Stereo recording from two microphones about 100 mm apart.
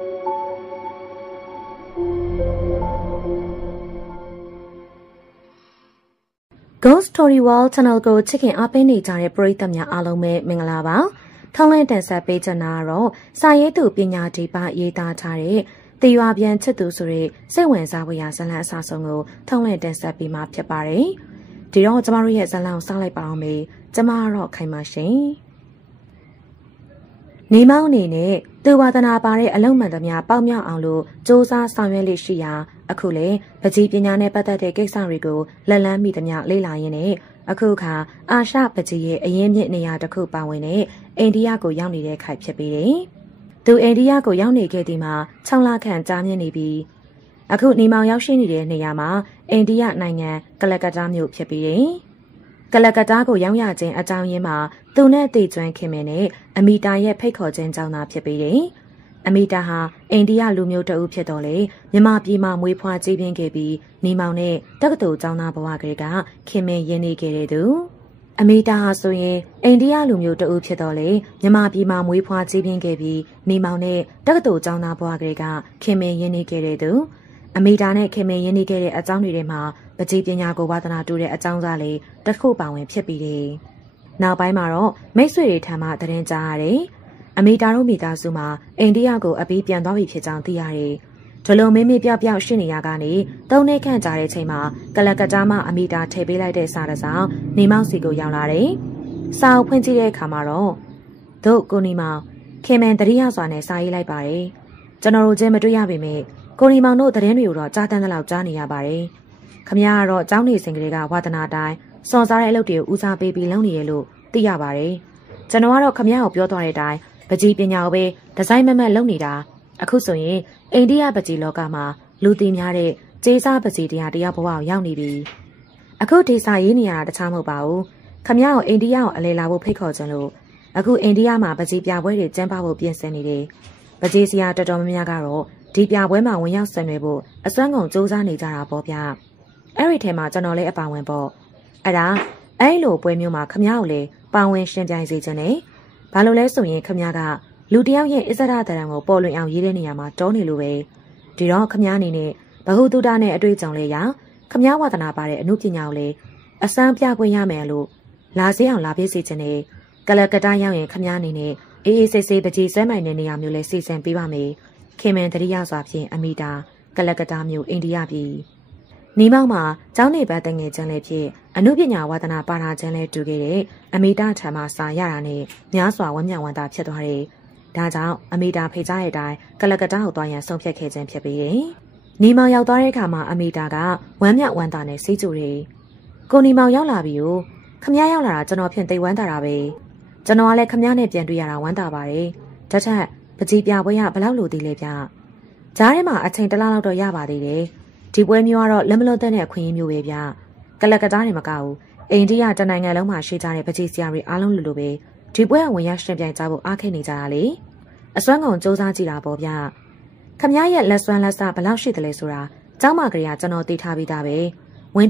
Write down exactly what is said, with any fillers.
Ghost Story World Channel ကိုချစ်ခင်အားပေးနေကြတဲ့ပရိသတ်များအားလုံးပဲမင်္ဂလာပါ။ထောင်းလင်းတင်ဆက်ပေးချင်တာကတော့စာရေးသူပညာဒီပရေးသားထားတဲ့တရွာပြန်ချစ်သူဆိုတဲ့စိတ်ဝင်စားဖွယ်ရာဇာတ်လမ်းအစဆုံးကိုထောင်းလင်းတင်ဆက်ပေးမှာဖြစ်ပါတယ်။ဒီတော့ကျမတို့ရဲ့ဇာတ်လမ်းကိုစောင့်လိုက်ပါအောင်မေ။ကျမကတော့ခိုင်ပါရှင်။နေမောင်းအနေနဲ့သူဝါသနာပါတဲ့အလုံးမှန်သမျှပေါက်မြောက်အောင်လို့စ조사ဆောင်ရွက်လေးရှိရာအခုလေပကြီးပညာနဲ့ပတ်သက်တဲ့ကိစ္စတွေကိုလက်လန်းမိသမျှလေ့လာရင်းနဲ့အခုခါအာရှပကြီးရဲ့အရင်းမြစ်နေရာတစ်ခုပါဝင်တဲ့အိန္ဒိယကိုရောက်နေတဲ့ခိုက်ဖြစ်ပြီးတယ်။သူအိန္ဒိယကိုရောက်နေခဲ့ဒီမှာ၆လခန့်ကြာမြင့်နေပြီးအခုနေမောင်ရောက်ရှိနေတဲ့နေရာမှာအိန္ဒိယနိုင်ငံကလကတ္တာမြို့ဖြစ်ပြီးတယ်။ကလကတ္တာကိုရောက်ရခြင်းအကြောင်းရင်းမှာသူနဲ့တည်ကျွမ်းခင်မင်းနဲ့အမီတာရဲ့ဖိတ်ခေါ်ခြင်းကြောင့်သာဖြစ်ပြီးတယ်။အမီတာဟာအိန္ဒိယလူမျိုးတအုပ်ဖြစ်တော်လေမြန်မာပြည်မှာမွေးဖွားကြီးပြင်းခဲ့ပြီးနေမောင်နဲ့တက္ကသိုလ်ကျောင်းသားဘဝကလေးကခင်မင်းရင်းနေခဲ့တဲ့သူအမီတာဟာဆိုရင်အိန္ဒိယလူမျိုးတအုပ်ဖြစ်တော်လေမြန်မာပြည်မှာမွေးဖွားကြီးပြင်းခဲ့ပြီးနေမောင်နဲ့တက္ကသိုလ်ကျောင်းသားဘဝကလေးကခင်မင်းရင်းနေခဲ့တဲ့သူအမီတာနဲ့ခင်မင်းရင်းနေခဲ့တဲ့အကြောင်းတွေထဲမှာပကြီးပညာကိုဝါသနာတူတဲ့အကြောင်းစားလေးတစ်ခုပါဝင်ဖြစ်ပြီးတယ်။နောက်ပိုင်းမှာတော့မိတ်ဆွေတွေထံမှသတင်းကြားရတယ်။အမီတာတို့မိသားစုမှာအိန္ဒိယကိုအပြီးပြန်သွားပြီဖြစ်ကြောင်းသိရတယ်။ဒလုံမင်းမပြောက်ပြောက်ရှိနေရကနေသုံးနှစ်ခန့်ကြာတဲ့ချိန်မှာကလကတ္တာမှအမီတာထည့်ပေးလိုက်တဲ့စာတစ်စောင်နေမောင်စီကိုရောက်လာတယ်။စာအုပ်ဖွင့်ကြည့်တဲ့အခါမှာတော့တို့ကိုနီမောင်ခင်မန်တရိယာစွာနဲ့စာရေးလိုက်ပါတယ်။ကျွန်တော်တို့ချင်းမတွေ့ရပေမဲ့ကိုနီမောင်တို့သတင်းတွေကိုတော့ကြားတန်းသလောက်ကြားနေရပါတယ်။ခမရကတော့ကျောင်းနေစဉ်ကလေးကဝါသနာတိုင်းစော်စားတဲ့အလုပ်တွေကိုဦးစားပေးပြီးလုပ်နေရလို့သိရပါတယ်။ကျွန်တော်ကတော့ခမရကိုပြောသွားတဲ့အတိုင်းပကြီးပညာကိုပဲဒီဇိုင်းမမတ်လုပ်နေတာအခုဆိုရင်အိန္ဒိယပကြီးလောကမှာလူသိများတဲ့ကျေးစားပကြီးတရားတရားဘဝကိုရောက်နေပြီအခုဒီစာရေးနေရတာတခြားမဟုတ်ပါဘူးခမရကိုအိန္ဒိယကိုအလဲလာဖို့ဖိတ်ခေါ်ကြလို့အခုအိန္ဒိယမှာပကြီးပြပွဲတွေကျင်းပဖို့ပြင်ဆင်နေတယ်ပကြီးစရာတော်တော်များများကတော့ဒီပြပွဲမှာဝင်ရောက်ဆင်နွှဲဖို့အစွမ်းကုန်စူးစမ်းနေကြတာပေါ့ဗျအဲ့ဒီထဲမှာကျွန်တော်လည်းအပါဝင်ပေါ့အဲ့ဒါအဲ့လိုပွဲမျိုးမှာခမရကိုလည်းပါဝင်ရှင်ပြိုင်စေချင်တယ်ဘာလို့လဲဆိုရင်ခမရကလူတယောက်ရဲ့အစ္ဆဒတရံကိုပေါ်လွင်အောင်ရေးတဲ့နေရာမှာတောနေလို့ပဲဒီတော့ခမရအနေနဲ့ဘဟုတုတနဲ့အတွေ့အကြုံလေးရခမရဝါသနာပါတဲ့အမှုပညာကိုလေအစမ်းပြခွင့်ရမယ်လို့လာစေးအောင်လာပြည့်စေချင်တယ်ကလကတ္တာရောက်ရင်ခမရအနေနဲ့အေးအေးဆေးဆေးပကြီးစဲမိုင်တဲ့နေရာမျိုးလေးစီစဉ်ပေးပါမယ်ခင်မန်တရိယာစွာဖြင့်အမီတာကလကတ္တာမျိုးအိန္ဒိယပြည်နီမောင်မှာကျောင်းနေပတ်တငယ်ချင်းလေးဖြစ်အနုပညာဝါသနာပါတာချင်းလေးတူခဲ့တဲ့အမီတာထံမှစာရတာနဲ့များစွာဝမ်းမြောက်ဝမ်းသာဖြစ်သွားတယ်။ဒါကြောင့်အမီတာဖိတ်ကြားတဲ့အတိုင်းကလကတ္တာကိုသွားရန်ဆုံးဖြတ်ခဲ့ခြင်းဖြစ်ပြီးတယ်။နီမောင်ရောက်သွားတဲ့အခါမှာအမီတာကဝမ်းမြောက်ဝမ်းသာနဲ့စီးကြိုတယ်။ကိုနီမောင်ရောက်လာပြီကိုခမရရောက်လာတာကျွန်တော်ဖြင့်သိဝမ်းသာတာပဲ။ကျွန်တော်ကလည်းခမရနဲ့ပြန်တွေ့ရတာဝမ်းသာပါတယ်။တထက်ပကြီးပြပွဲရဘလောက်လိုသေးလဲဗျ။ကြားထဲမှာအချိန်တလားလောက်တော့ရပါသေးတယ်။ဒီပွဲမျိုးကတော့လက်မလွတ်တဲ့အခွင့်အရေးမျိုးပဲဗျကလကတ္တာနေမကဘူးအိန္ဒိယတနိုင်ငံလုံးမှာရှိကြတဲ့ပကြီးစရာတွေအားလုံးလိုလိုပဲဒီပွဲဝင်ရရှင်ပြိုင်ကြဖို့အားခဲနေကြတာလေအစွမ်းကုန်စူးစမ်းကြည့်တာပေါ့ဗျခမရရဲ့လက်စွမ်းလက်စဘလောက်ရှိတယ်လဲဆိုတာကျောင်းမကလေးကကျွန်တော်သိထားပြီးသားပဲဝင်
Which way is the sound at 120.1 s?
20° left (ahead or behind).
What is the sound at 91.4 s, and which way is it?
A woman's voice, 20° left (ahead or behind).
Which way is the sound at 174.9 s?
30° left (ahead or behind).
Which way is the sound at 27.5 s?
25° left (ahead or behind).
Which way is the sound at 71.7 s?
25° left (ahead or behind).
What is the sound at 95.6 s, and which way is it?
A woman's voice, 25° left (ahead or behind).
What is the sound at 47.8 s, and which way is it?
A woman's voice, 20° left (ahead or behind).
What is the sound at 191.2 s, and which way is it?
A woman's voice, 25° left (ahead or behind).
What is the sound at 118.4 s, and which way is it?
A woman's voice, 5° left (ahead or behind).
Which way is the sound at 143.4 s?
25° left (ahead or behind).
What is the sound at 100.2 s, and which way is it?
A woman's voice, 20° left (ahead or behind).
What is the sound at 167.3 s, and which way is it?
A woman's voice, 25° left (ahead or behind).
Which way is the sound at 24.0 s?
25° left (ahead or behind).